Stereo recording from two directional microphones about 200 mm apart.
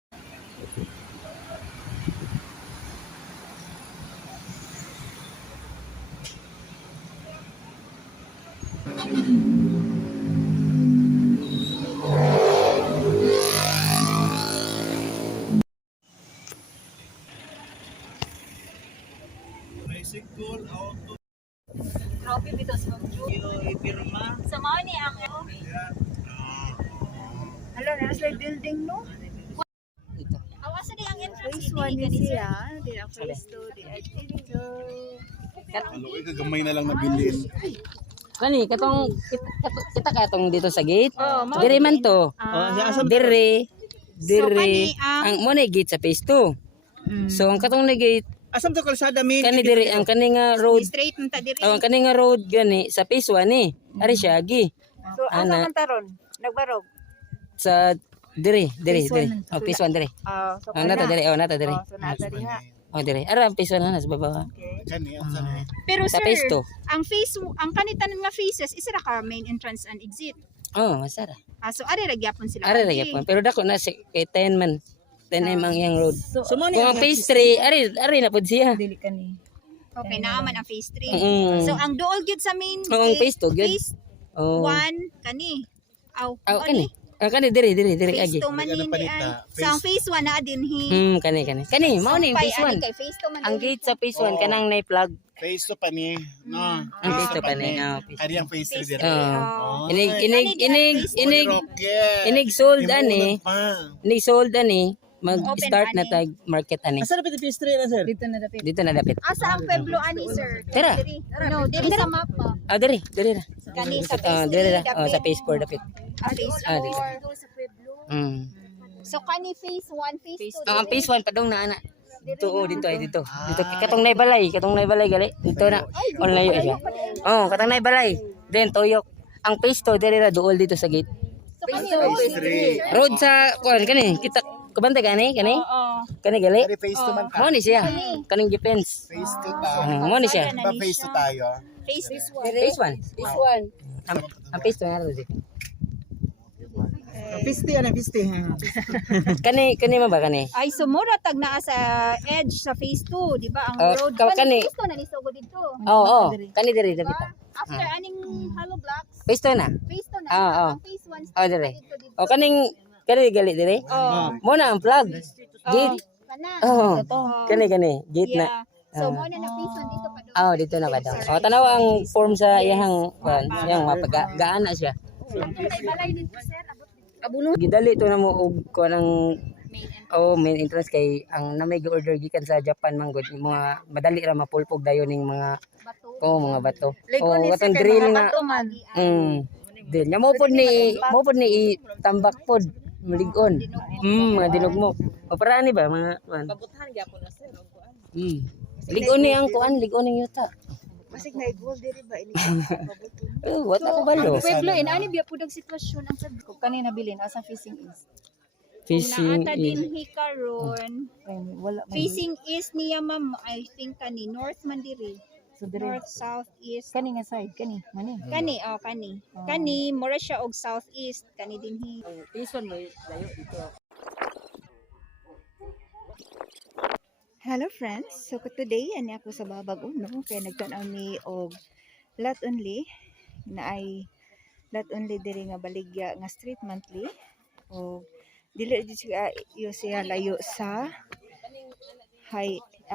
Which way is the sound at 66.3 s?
55° left (ahead or behind).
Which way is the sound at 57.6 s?
50° left (ahead or behind).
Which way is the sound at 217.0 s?
50° right (ahead or behind).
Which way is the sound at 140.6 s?
55° left (ahead or behind).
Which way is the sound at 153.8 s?
35° left (ahead or behind).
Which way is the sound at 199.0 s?
35° left (ahead or behind).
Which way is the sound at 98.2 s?
55° left (ahead or behind).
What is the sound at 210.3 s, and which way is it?
A woman's voice, 25° right (ahead or behind).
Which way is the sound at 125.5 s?
45° left (ahead or behind).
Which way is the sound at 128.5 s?
30° left (ahead or behind).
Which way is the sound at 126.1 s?
30° left (ahead or behind).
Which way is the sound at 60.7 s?
50° left (ahead or behind).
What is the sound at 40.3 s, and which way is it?
Speech, 45° left (ahead or behind).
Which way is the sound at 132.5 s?
55° left (ahead or behind).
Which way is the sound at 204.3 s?
50° left (ahead or behind).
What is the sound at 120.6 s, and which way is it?
Speech, 30° left (ahead or behind).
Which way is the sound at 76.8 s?
50° left (ahead or behind).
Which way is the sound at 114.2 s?
40° left (ahead or behind).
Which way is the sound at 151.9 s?
15° right (ahead or behind).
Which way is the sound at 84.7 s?
Centre (ahead or behind).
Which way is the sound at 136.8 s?
45° left (ahead or behind).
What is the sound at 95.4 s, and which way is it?
Speech, 45° left (ahead or behind).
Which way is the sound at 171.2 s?
30° left (ahead or behind).